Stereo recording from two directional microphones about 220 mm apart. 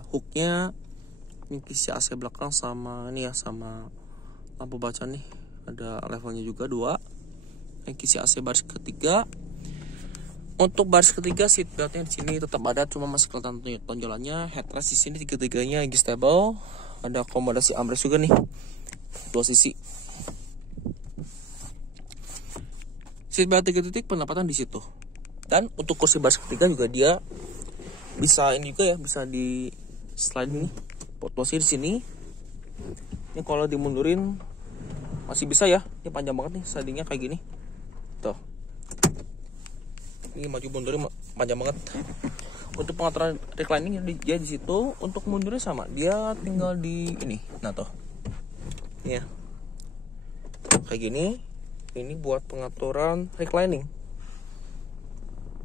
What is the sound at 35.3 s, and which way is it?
Speech, 5° left (ahead or behind).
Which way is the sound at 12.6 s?
10° right (ahead or behind).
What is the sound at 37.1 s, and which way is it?
Speech, 5° left (ahead or behind).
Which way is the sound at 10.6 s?
50° right (ahead or behind).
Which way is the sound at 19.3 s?
20° right (ahead or behind).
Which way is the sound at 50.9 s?
30° right (ahead or behind).